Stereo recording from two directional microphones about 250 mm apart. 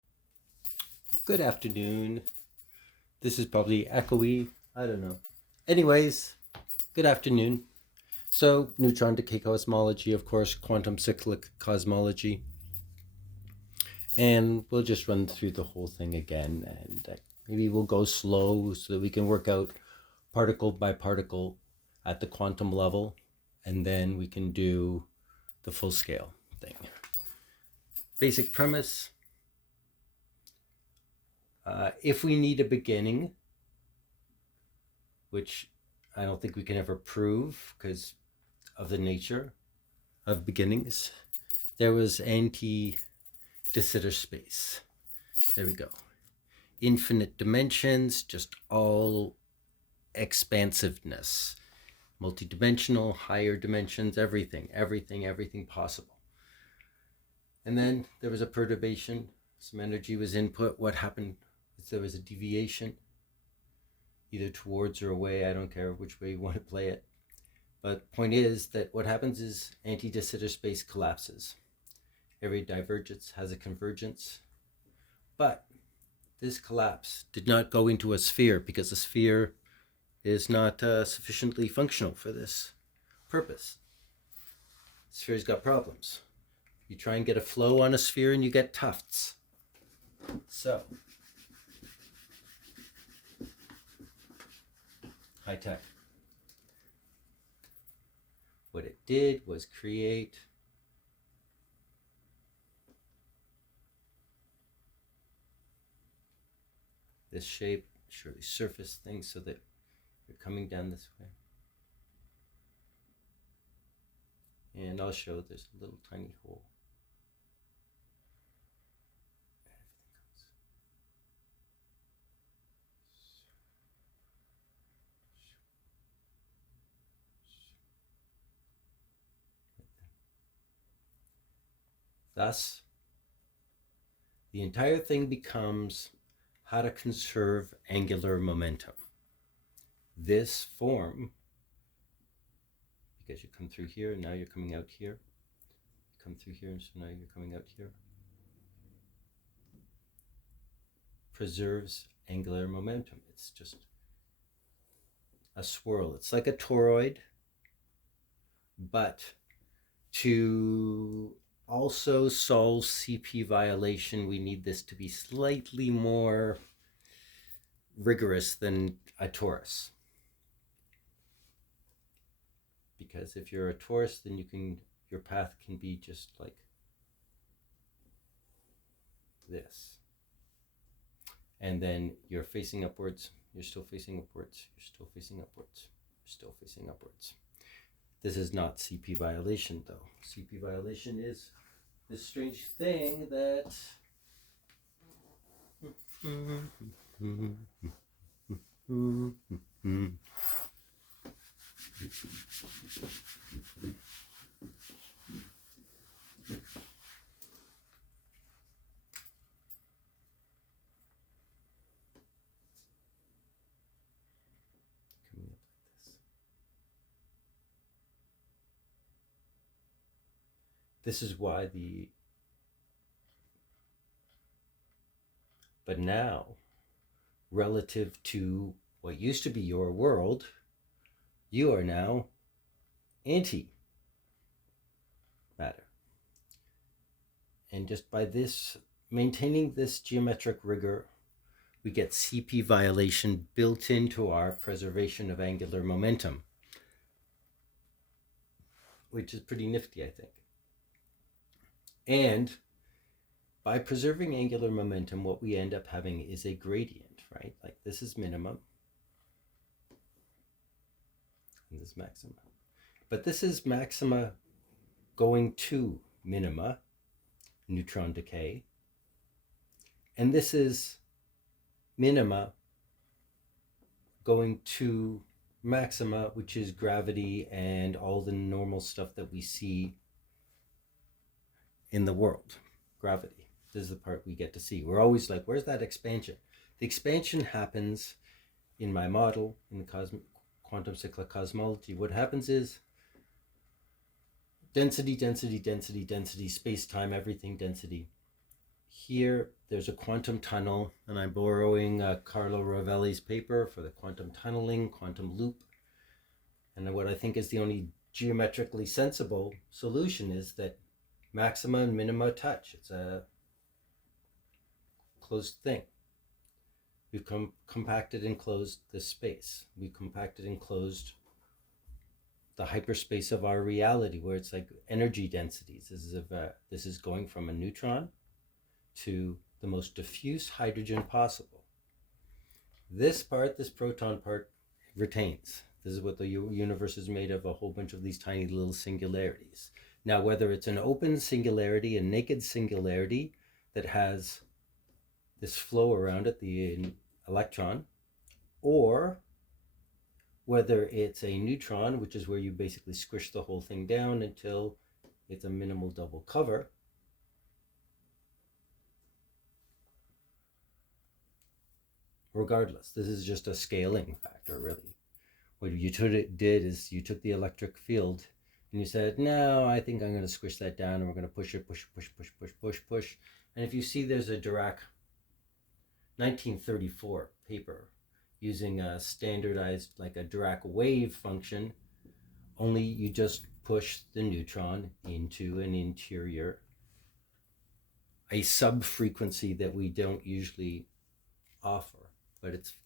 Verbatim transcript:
Good afternoon. This is probably echoey. I don't know. Anyways, good afternoon. So, neutron decay cosmology, of course, quantum cyclic cosmology. And we'll just run through the whole thing again. And uh, maybe we'll go slow so that we can work out particle by particle at the quantum level. And then we can do the full scale thing. Basic premise. Uh, if we need a beginning, which I don't think we can ever prove because of the nature of beginnings, there was anti-de Sitter space. There we go. Infinite dimensions, just all expansiveness. Multidimensional, higher dimensions, everything, everything, everything possible. And then there was a perturbation. Some energy was input. What happened? There was a deviation, either towards or away. I don't care which way you want to play it. But point is that what happens is anti-de Sitter space collapses. Every divergence has a convergence. But this collapse did not go into a sphere because a sphere is not uh, sufficiently functional for this purpose. Sphere's got problems. You try and get a flow on a sphere and you get tufts. So, high tech. What it did was create this shape, surely surface thing, so that you're coming down this way. And I'll show there's a little tiny hole. Thus, the entire thing becomes how to conserve angular momentum. This form, because you come through here and now you're coming out here, you come through here and so now you're coming out here, preserves angular momentum. It's just a swirl. It's like a toroid, but to also solve C P violation, we need this to be slightly more rigorous than a torus. Because if you're a torus, then you can your path can be just like this. And then you're facing upwards, you're still facing upwards, you're still facing upwards, you're still facing upwards. This is not C P violation though. C P violation is this strange thing that Coming up like this. This is why the, but now, relative to what used to be your world, you are now anti-matter. And just by this, maintaining this geometric rigor, we get C P violation built into our preservation of angular momentum, which is pretty nifty, I think. And by preserving angular momentum, what we end up having is a gradient, right? Like this is minimum, and this maxima. But this is maxima going to minima, neutron decay. And this is minima going to maxima, which is gravity and all the normal stuff that we see in the world. Gravity. This is the part we get to see. We're always like, where's that expansion? The expansion happens in my model, in the cosmic quantum cyclic cosmology. What happens is density, density, density, density, space, time, everything, density. Here, there's a quantum tunnel, and I'm borrowing uh, Carlo Rovelli's paper for the quantum tunneling, quantum loop. And what I think is the only geometrically sensible solution is that maxima and minima touch. It's a closed thing. We've com- compacted and closed this space. We've compacted and closed the hyperspace of our reality, where it's like energy densities. This is, a, this is going from a neutron to the most diffuse hydrogen possible. This part, this proton part, retains. This is what the universe is made of, a whole bunch of these tiny little singularities. Now, whether it's an open singularity, a naked singularity that has this flow around it, the electron, or whether it's a neutron, which is where you basically squish the whole thing down until it's a minimal double cover, regardless, this is just a scaling factor, really. What you did is you took the electric field and you said, no, I think I'm going to squish that down, and we're going to push it, push, push, push, push, push, push. And if you see, there's a Dirac nineteen thirty-four paper using a standardized, like a Dirac wave function, only you just push the neutron into an interior, a sub-frequency that we don't usually offer, but it's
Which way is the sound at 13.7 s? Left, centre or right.
Left.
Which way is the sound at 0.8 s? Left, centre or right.
Centre.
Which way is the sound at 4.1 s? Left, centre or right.
Centre.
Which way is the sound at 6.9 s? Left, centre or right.
Left.